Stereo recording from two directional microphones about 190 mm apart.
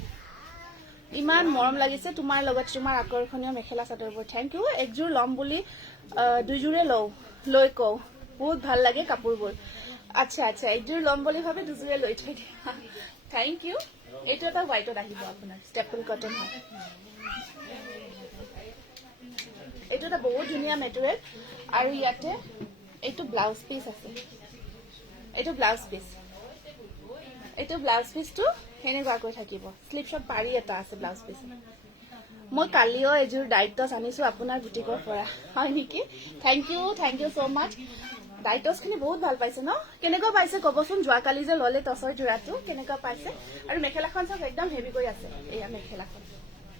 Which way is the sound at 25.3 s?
15° right (ahead or behind).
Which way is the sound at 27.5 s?
15° right (ahead or behind).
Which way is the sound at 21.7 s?
30° right (ahead or behind).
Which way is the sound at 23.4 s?
20° right (ahead or behind).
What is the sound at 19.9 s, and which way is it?
A woman's voice, 10° right (ahead or behind).